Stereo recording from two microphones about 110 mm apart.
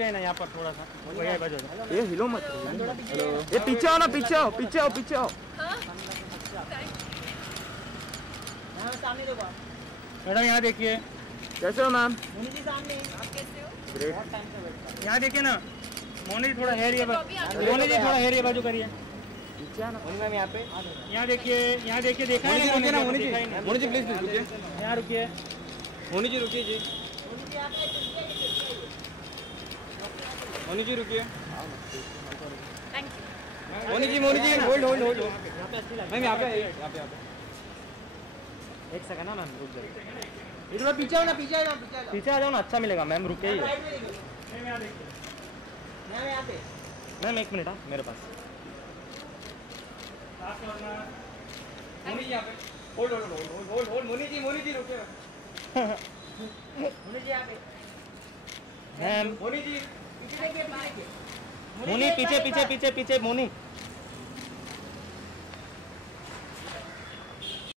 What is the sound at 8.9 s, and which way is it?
Speech, 45° right (ahead or behind).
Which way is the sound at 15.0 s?
35° left (ahead or behind).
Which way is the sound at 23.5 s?
45° right (ahead or behind).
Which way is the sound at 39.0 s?
35° left (ahead or behind).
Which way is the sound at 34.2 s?
45° right (ahead or behind).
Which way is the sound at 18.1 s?
45° left (ahead or behind).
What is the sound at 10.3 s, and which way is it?
Speech, 50° left (ahead or behind).